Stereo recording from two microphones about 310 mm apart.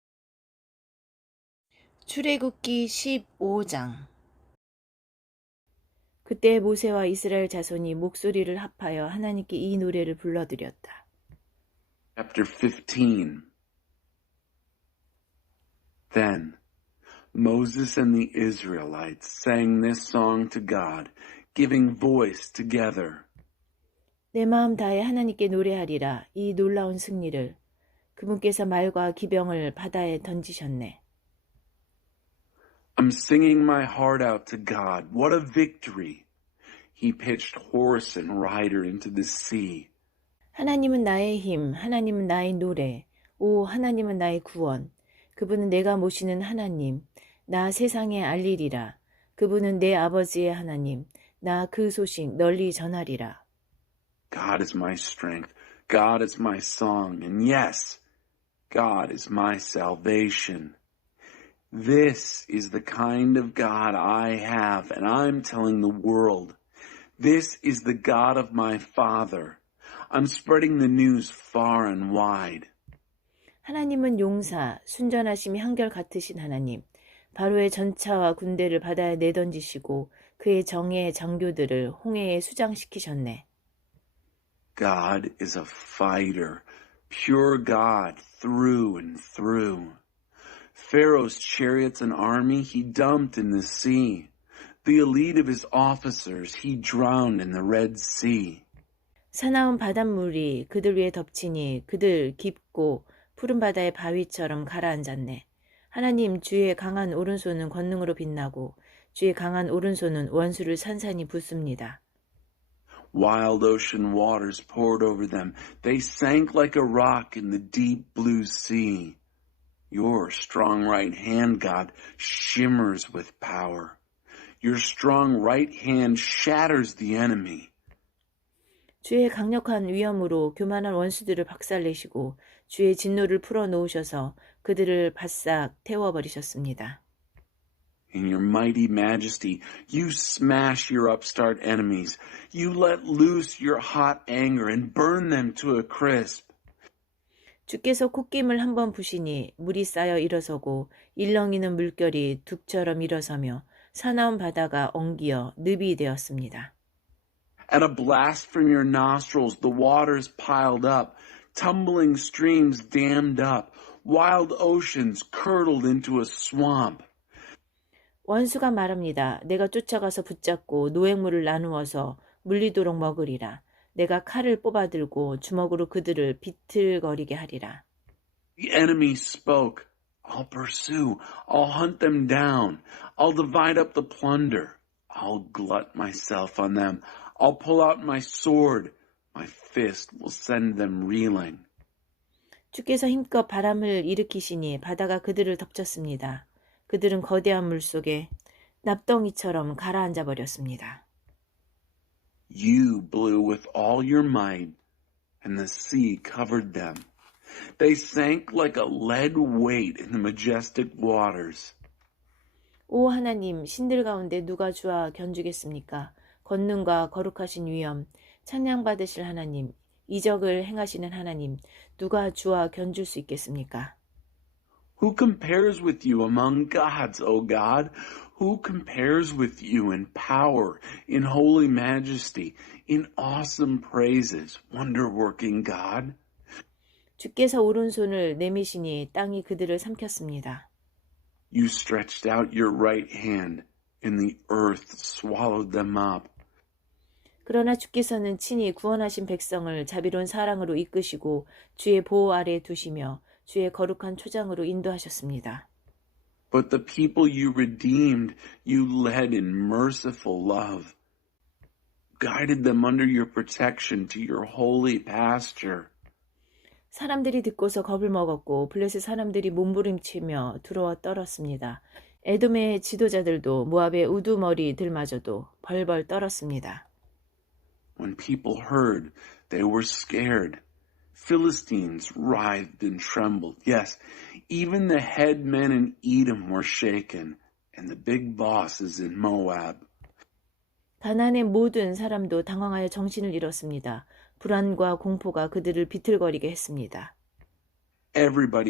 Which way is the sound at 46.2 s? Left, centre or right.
Centre.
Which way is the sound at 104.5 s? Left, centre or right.
Centre.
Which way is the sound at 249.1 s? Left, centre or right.
Right.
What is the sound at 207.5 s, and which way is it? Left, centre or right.
Speech, left.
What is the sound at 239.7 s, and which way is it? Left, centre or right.
Speech, centre.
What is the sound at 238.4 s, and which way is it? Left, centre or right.
Speech, right.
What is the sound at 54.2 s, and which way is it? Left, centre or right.
Speech, left.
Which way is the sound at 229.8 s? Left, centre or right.
Left.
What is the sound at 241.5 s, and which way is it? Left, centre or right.
Speech, left.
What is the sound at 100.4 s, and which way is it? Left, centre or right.
Speech, right.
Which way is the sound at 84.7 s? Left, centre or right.
Left.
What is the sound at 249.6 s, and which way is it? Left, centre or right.
Speech, centre.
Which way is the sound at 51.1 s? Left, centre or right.
Centre.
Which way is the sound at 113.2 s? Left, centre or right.
Left.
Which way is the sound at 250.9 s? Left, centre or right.
Right.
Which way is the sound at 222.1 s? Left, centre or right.
Right.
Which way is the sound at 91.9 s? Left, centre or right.
Left.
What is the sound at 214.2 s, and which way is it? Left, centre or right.
Speech, centre.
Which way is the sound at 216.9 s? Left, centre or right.
Right.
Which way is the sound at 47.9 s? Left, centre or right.
Centre.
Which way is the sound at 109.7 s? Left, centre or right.
Centre.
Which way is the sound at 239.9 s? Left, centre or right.
Right.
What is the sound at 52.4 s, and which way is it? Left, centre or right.
Speech, centre.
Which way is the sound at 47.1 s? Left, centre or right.
Centre.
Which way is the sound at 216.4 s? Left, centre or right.
Centre.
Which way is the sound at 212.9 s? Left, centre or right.
Right.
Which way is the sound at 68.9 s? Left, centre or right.
Left.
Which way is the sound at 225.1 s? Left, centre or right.
Left.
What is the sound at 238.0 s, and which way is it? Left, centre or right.
Speech, centre.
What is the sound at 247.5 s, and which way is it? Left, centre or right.
Speech, right.